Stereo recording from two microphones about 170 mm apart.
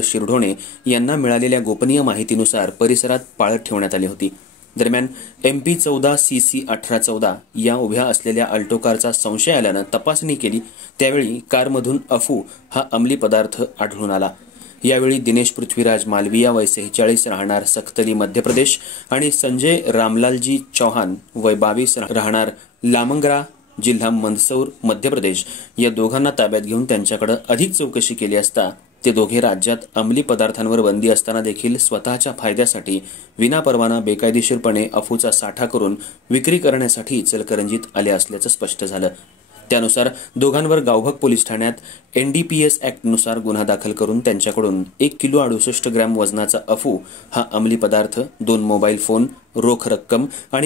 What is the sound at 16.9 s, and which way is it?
Speech, 45° left (ahead or behind).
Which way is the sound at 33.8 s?
50° left (ahead or behind).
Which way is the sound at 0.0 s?
50° left (ahead or behind).